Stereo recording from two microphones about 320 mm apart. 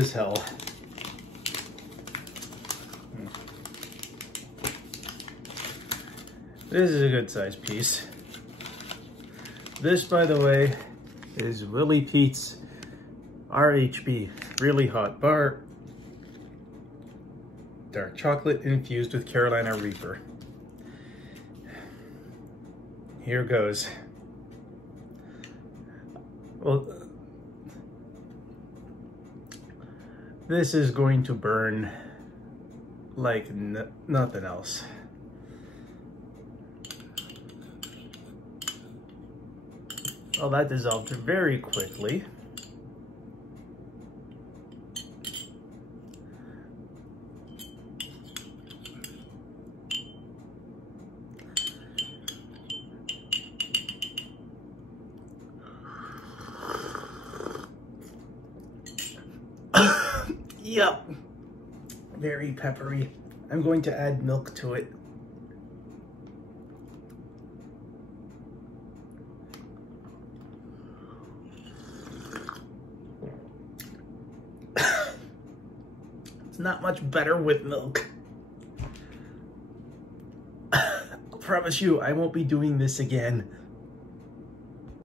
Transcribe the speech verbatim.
as hell. This is a good size piece. This, by the way, is Willie Pete's R H B, Really Hot Bar. Dark chocolate infused with Carolina Reaper. Here goes. Well, this is going to burn like n nothing else. Well, that dissolved very quickly. Yep, very peppery. I'm going to add milk to it. It's not much better with milk. I promise you, I won't be doing this again.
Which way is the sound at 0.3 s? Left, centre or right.
Centre.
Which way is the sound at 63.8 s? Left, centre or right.
Centre.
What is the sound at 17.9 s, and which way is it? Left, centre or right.
Speech, centre.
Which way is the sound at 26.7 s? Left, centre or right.
Centre.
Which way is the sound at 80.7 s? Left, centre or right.
Centre.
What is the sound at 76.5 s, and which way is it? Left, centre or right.
Speech, centre.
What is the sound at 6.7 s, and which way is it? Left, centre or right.
Speech, centre.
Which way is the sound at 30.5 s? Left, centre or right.
Centre.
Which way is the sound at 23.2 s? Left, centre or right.
Centre.